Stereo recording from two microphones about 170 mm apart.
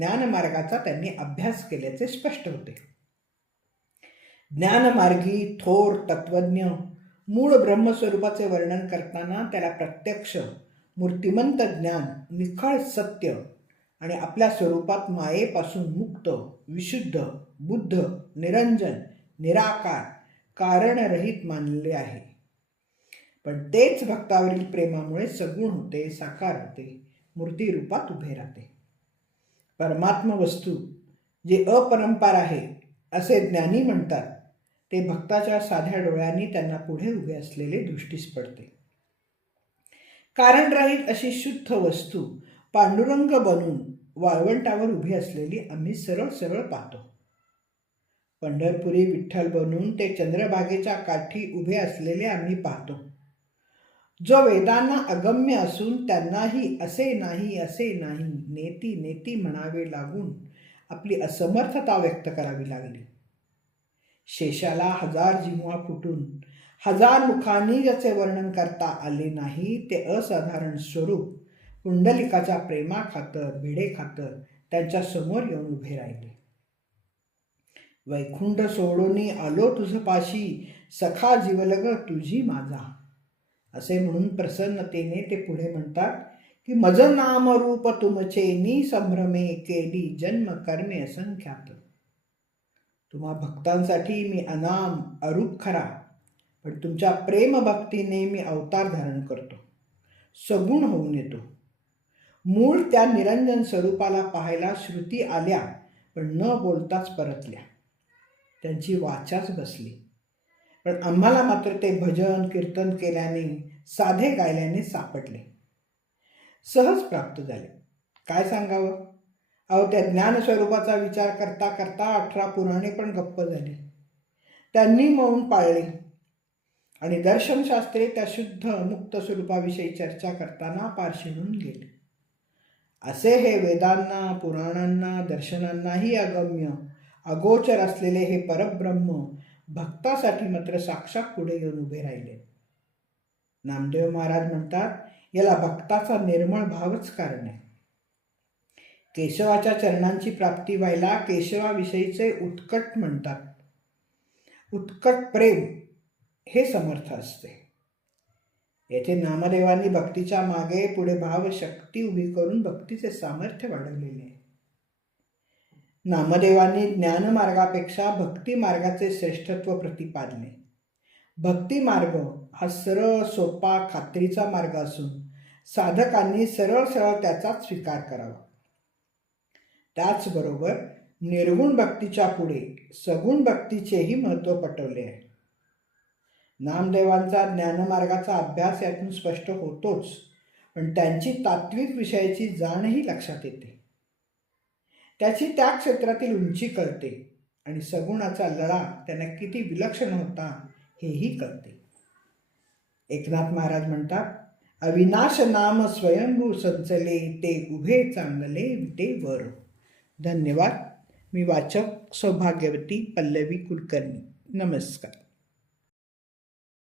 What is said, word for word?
ज्ञानमार्गाचा त्यांनी अभ्यास केल्याचे स्पष्ट होते. ज्ञानमार्गी थोर तत्वज्ञ मूळ ब्रह्मस्वरूपाचे वर्णन करताना त्याला प्रत्यक्ष मूर्तिमंत ज्ञान, निखळ सत्य आणि आपल्या स्वरूपात मायेपासून मुक्त, विशुद्ध, बुद्ध, निरंजन, निराकार, कारणरहित मानले आहे. पण तेच भक्तावरील प्रेमामुळे सगुण होते, साकार होते, मूर्तिरूपात उभे राहते. परमात्म वस्तू जे अपरंपार आहे असे ज्ञानी म्हणतात ते भक्ताच्या साध्या डोळ्यांनी त्यांना पुढे उभे असलेले दृष्टीस पडते. कारणरहित अशी शुद्ध वस्तू पांडुरंग बनून वाळवंटावर उभी असलेली आम्ही सरळ सरळ पाहतो. पंढरपुरी विठ्ठल बनून ते चंद्रभागेच्या काठी उभे असलेले आम्ही पाहतो. जो वेदांना अगम्य असून त्यांनाही असे नाही असे नाही नेती नेती म्हणावे लागून आपली असमर्थता व्यक्त करावी लागली. शेषाला हजार जिव्हा फुटून हजार मुखांनी ज्याचे वर्णन करता आले नाही ते असाधारण स्वरूप पुंडलिकाच्या प्रेमाखातर, भिडेखातर त्यांच्या समोर येऊन उभे राहिले. वैकुंठ सोडून आलो तुझ पाशी, सखा जीवलग तुझी माझा असे म्हणून प्रसन्नतेने ते पुढे म्हणतात की मज नाम रूप तुमचे नी संभ्रमे केली जन्म कर्मे असंख्यात. तुम्हा भक्तांसाठी मी अनाम अरूप खरा, पण तुमच्या प्रेम भक्तीने मी अवतार धारण करतो, सगुण होऊन येतो. मूळ त्या निरंजन स्वरूपाला पाहायला श्रुती आल्या पण न बोलताच परतल्या. त्यांची वाचाच बसली. पण आम्हाला मात्र ते भजन कीर्तन केल्याने, साधे गायल्याने सापडले, सहज प्राप्त झाले. काय सांगावं? अहो, त्या ज्ञानस्वरूपाचा विचार करता करता अठरा पुराणे पण गप्प झाली. त्यांनी मौन पाळले आणि दर्शनशास्त्रे त्या शुद्ध मुक्त स्वरूपाविषयी चर्चा करताना पार शिणून गेले. असे हे वेदांना, पुराणांना, दर्शनांनाही अगम्य, अगोचर असलेले हे परब्रह्म भक्तासाठी मात्र साक्षात पुढे येऊन उभे राहिले. नामदेव महाराज म्हणतात, याला भक्ताचा निर्मळ भावच कारण आहे. केशवाच्या चरणांची प्राप्ती व्हायला केशवाविषयीचे उत्कट म्हणतात. उत्कट प्रेम हे समर्थ असते. येथे नामदेवांनी भक्तीच्या मागे पुढे भावशक्ती उभी करून भक्तीचे सामर्थ्य वाढवलेले आहे. नामदेवांनी ज्ञानमार्गापेक्षा भक्ती मार्गाचे श्रेष्ठत्व प्रतिपादले. भक्ती मार्ग हा सरळ, सोपा, खात्रीचा मार्ग असून साधकांनी सरळ सरळ त्याचाच स्वीकार करावा. त्याचबरोबर निर्गुण भक्तीच्या पुढे सगुण भक्तीचेही महत्त्व पटवले आहे. नामदेवांचा ज्ञानमार्गाचा अभ्यास यातून स्पष्ट होतोच, पण त्यांची तात्विक विषयाची जाणही लक्षात येते. त्याची त्या क्षेत्रातील उंची कळते आणि सगुणाचा लळा त्यांना किती विलक्षण होता हेही कळते. एकनाथ महाराज म्हणतात, अविनाश नाम स्वयंभू संचले, ते उभे चांगले विटे वर. धन्यवाद. मी वाचक सौभाग्यवती पल्लवी कुलकर्णी. नमस्कार.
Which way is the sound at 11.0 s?
40° right (ahead or behind).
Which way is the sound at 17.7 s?
55° right (ahead or behind).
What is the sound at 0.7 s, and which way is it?
Speech, 40° right (ahead or behind).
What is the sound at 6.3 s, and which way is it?
Speech, 45° right (ahead or behind).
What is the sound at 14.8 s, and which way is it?
Speech, 55° right (ahead or behind).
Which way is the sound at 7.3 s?
60° right (ahead or behind).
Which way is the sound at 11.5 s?
60° right (ahead or behind).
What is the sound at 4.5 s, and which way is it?
Speech, 60° right (ahead or behind).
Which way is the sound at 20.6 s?
55° right (ahead or behind).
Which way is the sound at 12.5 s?
40° right (ahead or behind).